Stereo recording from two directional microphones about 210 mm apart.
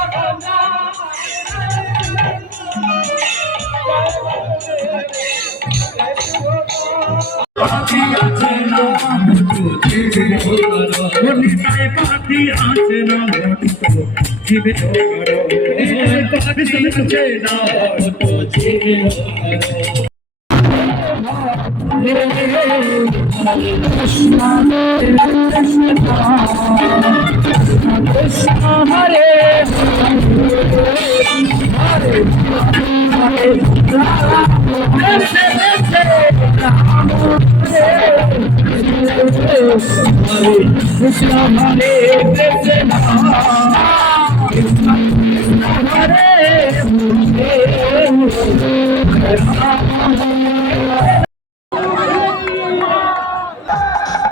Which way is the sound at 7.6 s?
10° left (ahead or behind).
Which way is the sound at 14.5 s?
35° left (ahead or behind).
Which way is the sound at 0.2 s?
40° right (ahead or behind).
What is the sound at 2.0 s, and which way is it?
Music, 40° right (ahead or behind).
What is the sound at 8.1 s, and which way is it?
Music, 25° left (ahead or behind).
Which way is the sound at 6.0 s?
45° right (ahead or behind).